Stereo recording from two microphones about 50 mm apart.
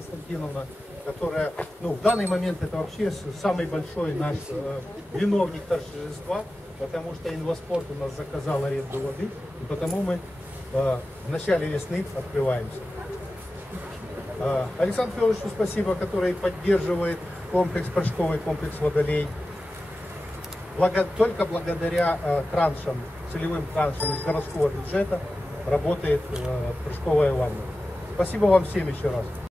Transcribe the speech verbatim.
Константиновна, которая, ну, в данный момент это вообще самый большой наш э, виновник торжества, потому что Инваспорт у нас заказал аренду воды, и потому мы э, в начале весны открываемся. Э, Александру Федоровичу спасибо, который поддерживает комплекс, прыжковый комплекс «Водолей». Благо, только благодаря э, траншам, целевым траншам из городского бюджета работает э, прыжковая ванна. Спасибо вам всем еще раз.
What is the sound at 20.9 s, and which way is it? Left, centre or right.
Speech, left.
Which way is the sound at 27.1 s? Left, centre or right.
Left.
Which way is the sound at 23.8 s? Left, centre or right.
Left.